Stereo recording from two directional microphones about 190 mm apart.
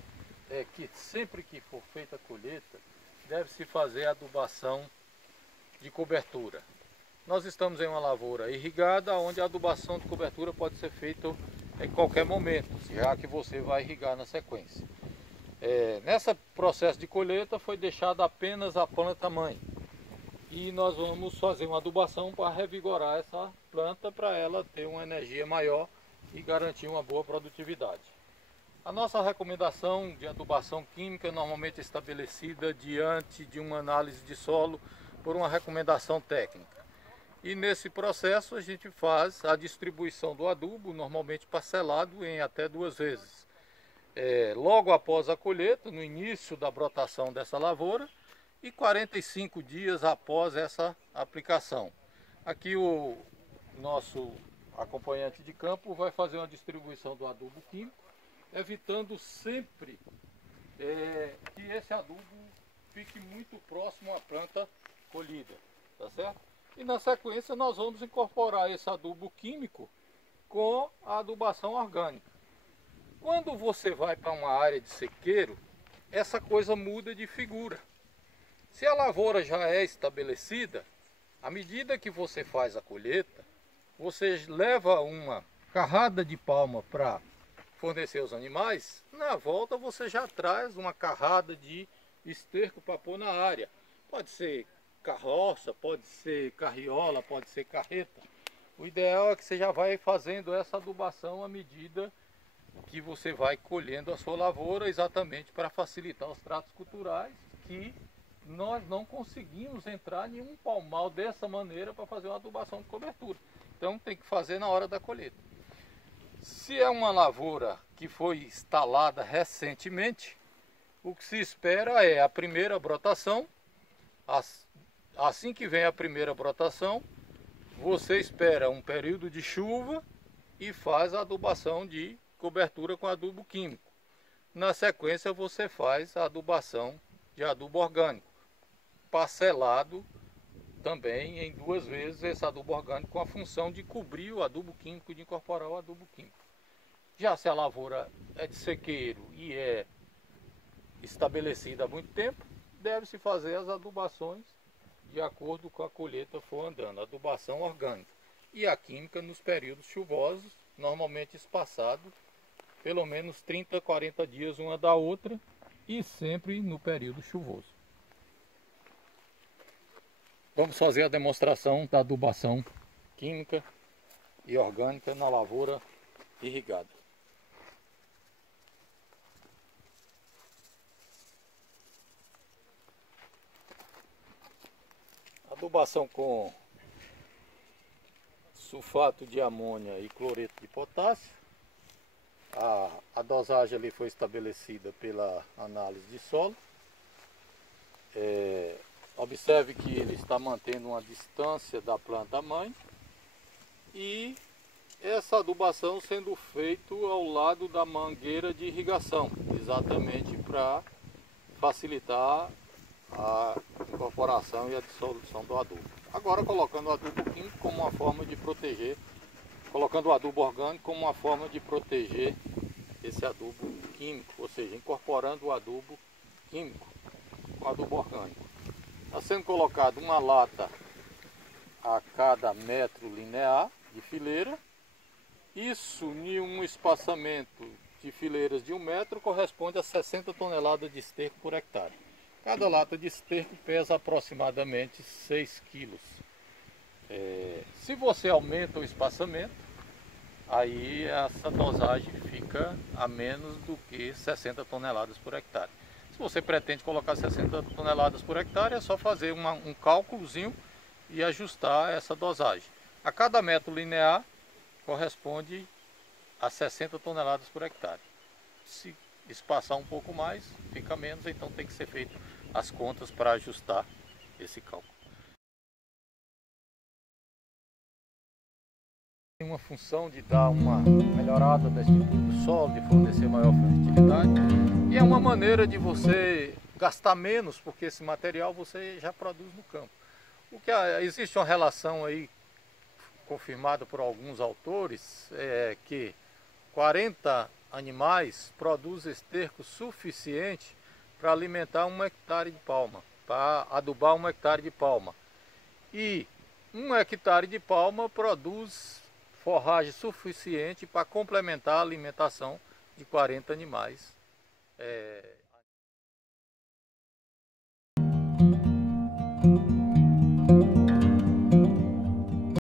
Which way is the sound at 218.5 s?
25° right (ahead or behind).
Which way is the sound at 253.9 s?
Centre (ahead or behind).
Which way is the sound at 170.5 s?
55° right (ahead or behind).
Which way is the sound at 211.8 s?
25° right (ahead or behind).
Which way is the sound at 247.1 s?
40° right (ahead or behind).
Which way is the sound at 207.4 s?
30° right (ahead or behind).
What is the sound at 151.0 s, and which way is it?
Speech, 15° right (ahead or behind).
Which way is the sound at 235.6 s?
30° right (ahead or behind).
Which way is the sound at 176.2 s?
25° right (ahead or behind).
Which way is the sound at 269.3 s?
Centre (ahead or behind).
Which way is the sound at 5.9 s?
Centre (ahead or behind).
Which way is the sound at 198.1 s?
40° right (ahead or behind).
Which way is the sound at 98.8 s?
20° left (ahead or behind).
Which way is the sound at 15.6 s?
Centre (ahead or behind).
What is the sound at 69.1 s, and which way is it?
Bee, 30° right (ahead or behind).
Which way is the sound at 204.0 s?
30° right (ahead or behind).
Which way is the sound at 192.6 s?
50° right (ahead or behind).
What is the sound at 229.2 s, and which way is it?
Speech, 25° right (ahead or behind).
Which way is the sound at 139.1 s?
Centre (ahead or behind).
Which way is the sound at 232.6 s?
25° right (ahead or behind).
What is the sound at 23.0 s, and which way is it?
Speech, 35° right (ahead or behind).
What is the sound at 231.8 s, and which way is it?
Boat, 25° right (ahead or behind).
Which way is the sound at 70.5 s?
15° right (ahead or behind).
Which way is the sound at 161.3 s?
50° right (ahead or behind).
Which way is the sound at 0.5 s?
15° right (ahead or behind).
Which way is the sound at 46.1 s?
Centre (ahead or behind).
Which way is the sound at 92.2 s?
55° left (ahead or behind).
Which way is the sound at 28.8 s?
10° right (ahead or behind).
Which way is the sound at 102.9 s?
5° right (ahead or behind).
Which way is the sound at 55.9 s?
30° right (ahead or behind).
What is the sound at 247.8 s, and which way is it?
Speech, 20° right (ahead or behind).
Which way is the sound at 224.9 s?
20° right (ahead or behind).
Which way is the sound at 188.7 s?
35° right (ahead or behind).